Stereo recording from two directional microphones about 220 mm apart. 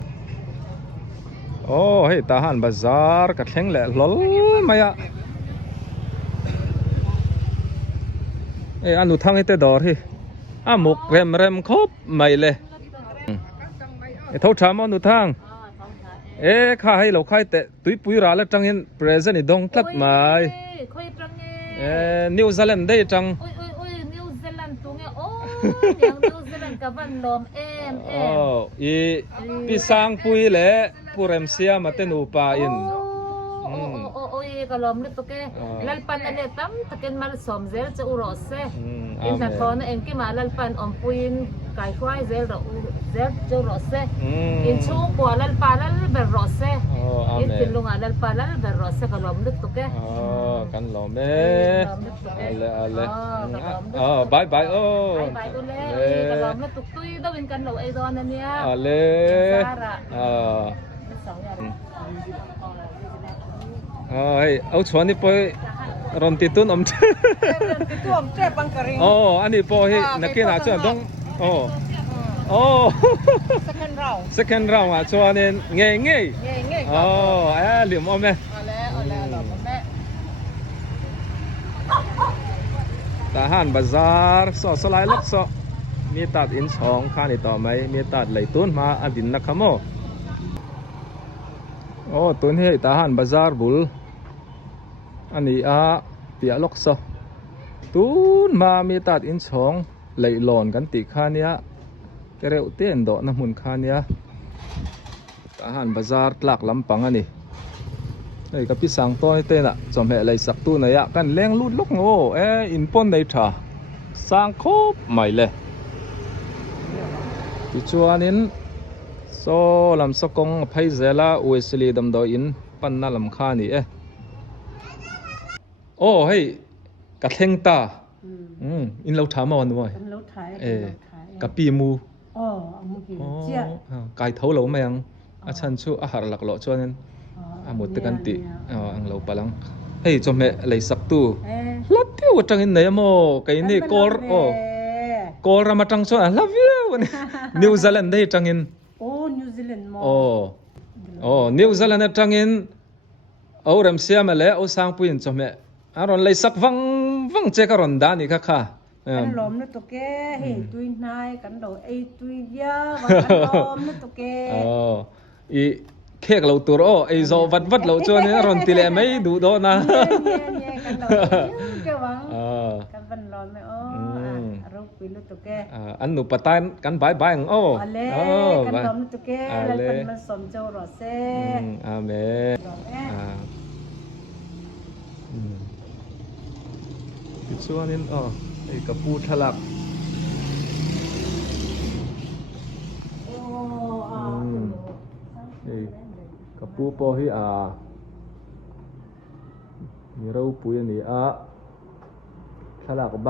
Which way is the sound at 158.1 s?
5° left (ahead or behind).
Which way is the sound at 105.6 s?
15° left (ahead or behind).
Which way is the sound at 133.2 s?
30° left (ahead or behind).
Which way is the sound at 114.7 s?
30° left (ahead or behind).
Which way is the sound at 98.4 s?
10° left (ahead or behind).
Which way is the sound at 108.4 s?
15° left (ahead or behind).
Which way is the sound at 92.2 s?
10° left (ahead or behind).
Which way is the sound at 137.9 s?
5° left (ahead or behind).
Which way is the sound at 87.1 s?
15° left (ahead or behind).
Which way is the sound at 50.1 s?
35° left (ahead or behind).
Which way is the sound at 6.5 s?
45° left (ahead or behind).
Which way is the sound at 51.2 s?
5° left (ahead or behind).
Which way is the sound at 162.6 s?
Centre (ahead or behind).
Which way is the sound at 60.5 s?
45° left (ahead or behind).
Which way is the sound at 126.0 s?
5° left (ahead or behind).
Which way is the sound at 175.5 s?
5° left (ahead or behind).